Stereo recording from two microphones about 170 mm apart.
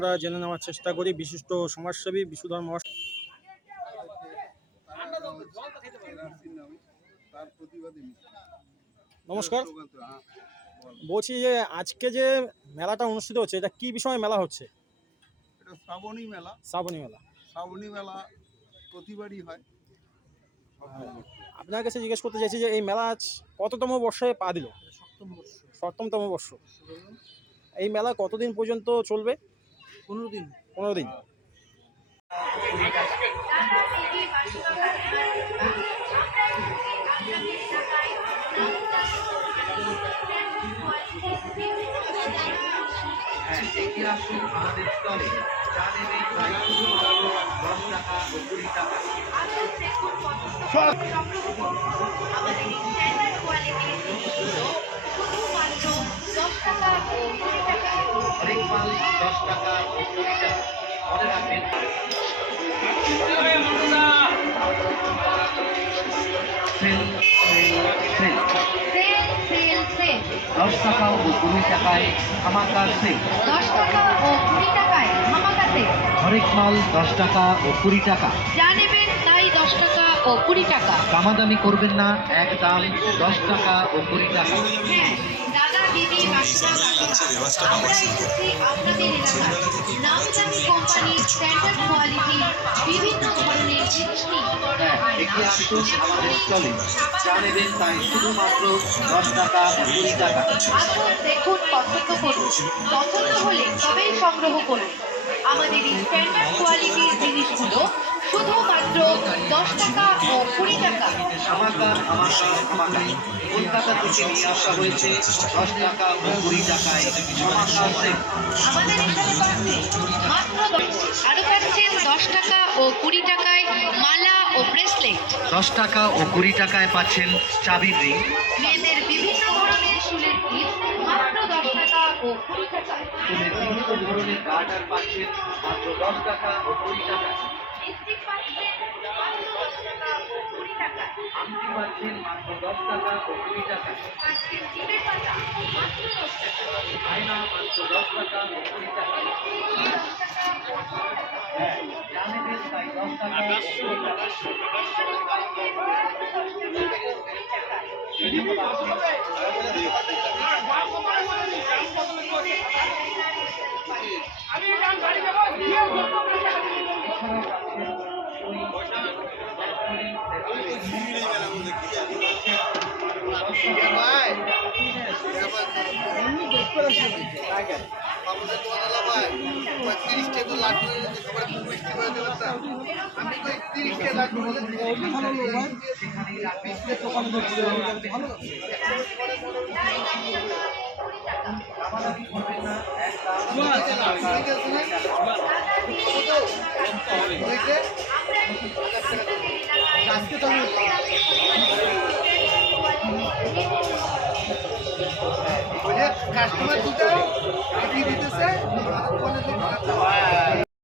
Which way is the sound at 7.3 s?
Centre (ahead or behind).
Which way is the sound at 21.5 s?
15° right (ahead or behind).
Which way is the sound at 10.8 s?
20° right (ahead or behind).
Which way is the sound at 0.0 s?
10° right (ahead or behind).